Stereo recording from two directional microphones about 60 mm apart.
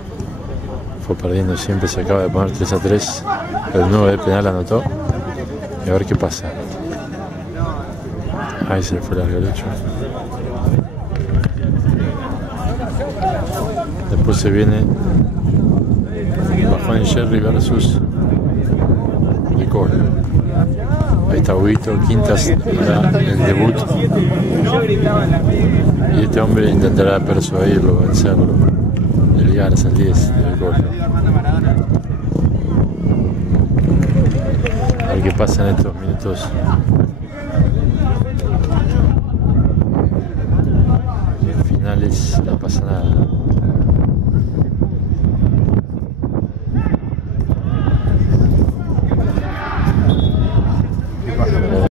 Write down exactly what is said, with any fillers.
Fue perdiendo siempre, se acaba de poner tres a tres. El nuevo de penal anotó. Y a ver qué pasa. Ahí se le fue largo el ocho. Después se viene Bajón y Jerry versus Nicole. Ahí está Huguito, Quintas, el debut. Y este hombre intentará persuadirlo, vencerlo. El Garza, el diez de Nicole. A ver qué pasa en estos minutos. Finales, no pasa nada.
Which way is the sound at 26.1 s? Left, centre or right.
Centre.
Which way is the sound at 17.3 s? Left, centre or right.
Centre.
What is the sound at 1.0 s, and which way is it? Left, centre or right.
Speech, centre.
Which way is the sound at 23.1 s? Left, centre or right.
Right.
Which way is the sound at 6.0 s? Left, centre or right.
Centre.